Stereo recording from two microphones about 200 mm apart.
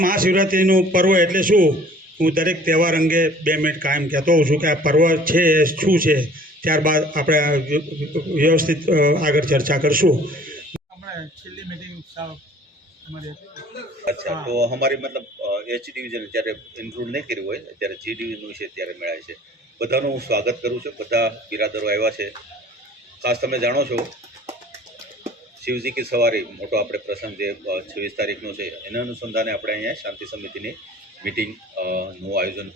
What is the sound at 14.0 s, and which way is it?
A man's voice, 50° right (ahead or behind).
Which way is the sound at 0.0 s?
45° right (ahead or behind).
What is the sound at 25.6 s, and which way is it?
Speech, 50° right (ahead or behind).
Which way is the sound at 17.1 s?
50° right (ahead or behind).